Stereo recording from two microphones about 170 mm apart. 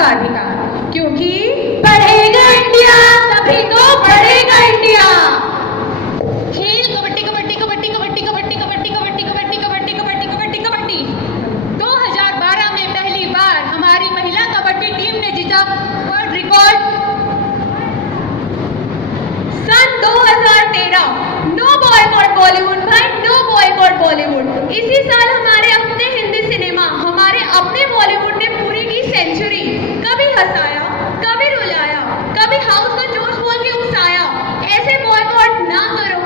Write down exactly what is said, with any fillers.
अधिकार, क्योंकि पढ़ेगा इंडिया तभी तो पढ़ेगा इंडिया। खेल कबड्डी कबड्डी कबड्डी कबड्डी कबड्डी कबड्डी कबड्डी कबड्डी कबड्डी कबड्डी कबड्डी कबड्डी दो हज़ार बारह में पहली बार हमारी महिला कबड्डी टीम ने जीता वर्ल्ड रिकॉर्ड। सन दो हज़ार तेरह, नो बॉयकॉट बॉलीवुड भाई, नो बॉयकॉट बॉलीवुड। इसी साल हमारे अपने हिंदी सिनेमा, हमारे अपने बॉलीवुड ने पूरी की सेंचुरी। कभी हंसाया, कभी रुलाया, कभी हाउस को जोश बोल के उकसाया। ऐसे बॉयकॉट ना करो।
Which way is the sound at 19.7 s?
55° left (ahead or behind).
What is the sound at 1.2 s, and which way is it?
Female singing, 55° left (ahead or behind).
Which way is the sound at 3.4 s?
55° left (ahead or behind).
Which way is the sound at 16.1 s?
60° left (ahead or behind).